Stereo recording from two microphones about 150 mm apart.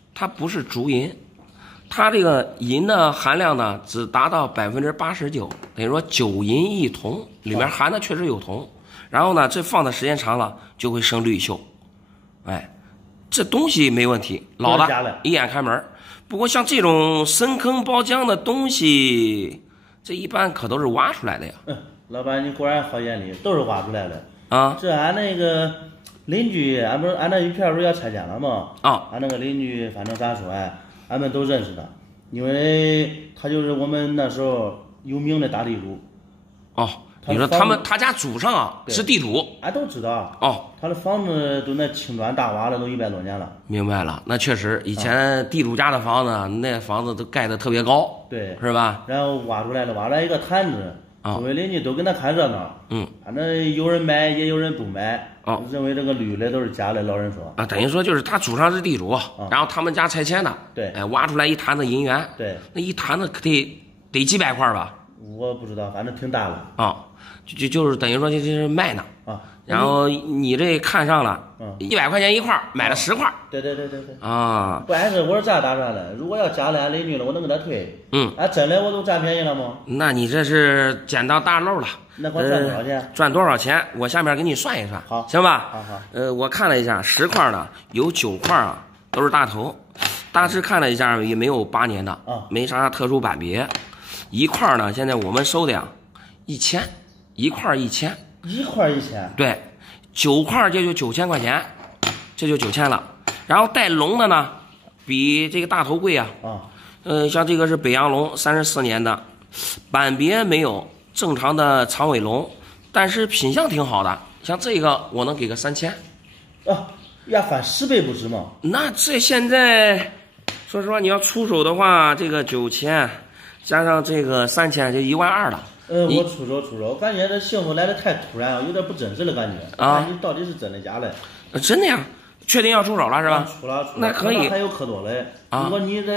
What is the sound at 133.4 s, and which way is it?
Speech, 15° left (ahead or behind).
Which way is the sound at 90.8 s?
5° right (ahead or behind).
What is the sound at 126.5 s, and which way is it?
Speech, 20° left (ahead or behind).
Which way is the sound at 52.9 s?
5° left (ahead or behind).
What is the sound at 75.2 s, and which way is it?
A man's voice, 20° left (ahead or behind).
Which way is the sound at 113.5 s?
Centre (ahead or behind).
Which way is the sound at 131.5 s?
5° right (ahead or behind).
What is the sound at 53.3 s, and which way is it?
Mantra, 15° left (ahead or behind).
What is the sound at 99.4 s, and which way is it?
Speech, 10° left (ahead or behind).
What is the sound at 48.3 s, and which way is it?
Mantra, 15° left (ahead or behind).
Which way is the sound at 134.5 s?
15° left (ahead or behind).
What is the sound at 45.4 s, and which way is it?
Speech, 10° right (ahead or behind).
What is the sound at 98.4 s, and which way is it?
Speech, 25° left (ahead or behind).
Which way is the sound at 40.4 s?
Centre (ahead or behind).